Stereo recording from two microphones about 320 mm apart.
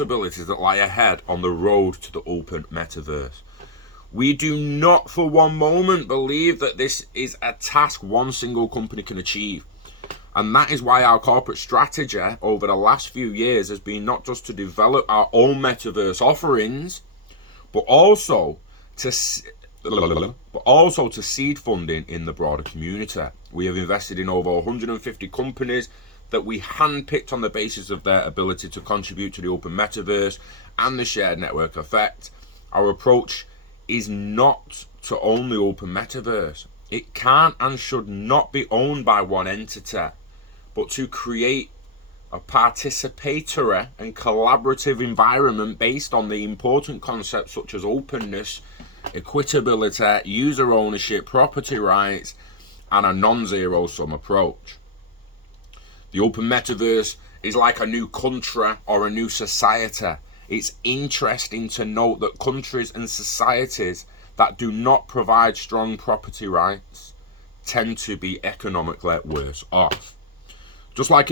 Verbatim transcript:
possibilities that lie ahead on the road to the open metaverse. We do not for one moment believe that this is a task one single company can achieve. And that is why our corporate strategy over the last few years has been not just to develop our own metaverse offerings, but also to but also to seed funding in the broader community. We have invested in over one hundred fifty companies that we handpicked on the basis of their ability to contribute to the open metaverse and the shared network effect. Our approach is not to own the open metaverse. It can and should not be owned by one entity, but to create a participatory and collaborative environment based on the important concepts such as openness, equitability, user ownership, property rights, and a non-zero sum approach. The open metaverse is like a new country or a new society. It's interesting to note that countries and societies that do not provide strong property rights tend to be economically worse off. Just like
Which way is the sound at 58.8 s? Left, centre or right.
Centre.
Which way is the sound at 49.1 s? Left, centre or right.
Centre.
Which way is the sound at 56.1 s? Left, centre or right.
Centre.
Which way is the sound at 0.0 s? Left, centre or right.
Centre.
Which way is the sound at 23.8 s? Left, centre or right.
Centre.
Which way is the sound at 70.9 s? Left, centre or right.
Centre.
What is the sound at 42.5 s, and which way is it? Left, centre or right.
Speech, centre.